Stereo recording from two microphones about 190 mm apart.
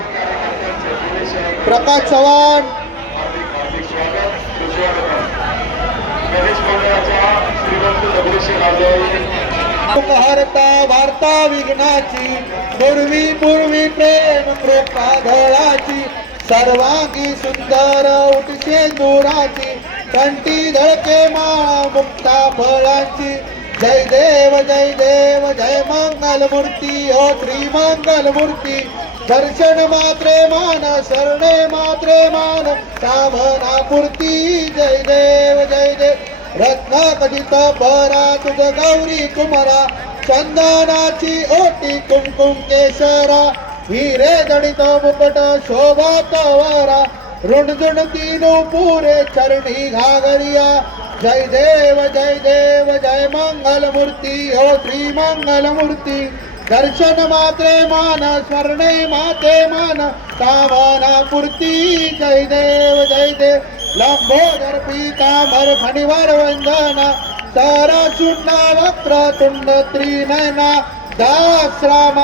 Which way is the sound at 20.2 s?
35° right (ahead or behind).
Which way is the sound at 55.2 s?
35° right (ahead or behind).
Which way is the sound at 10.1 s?
40° right (ahead or behind).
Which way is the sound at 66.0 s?
35° right (ahead or behind).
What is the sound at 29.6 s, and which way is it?
Music, 40° right (ahead or behind).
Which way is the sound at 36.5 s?
40° right (ahead or behind).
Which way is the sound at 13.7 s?
40° right (ahead or behind).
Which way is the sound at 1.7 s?
30° right (ahead or behind).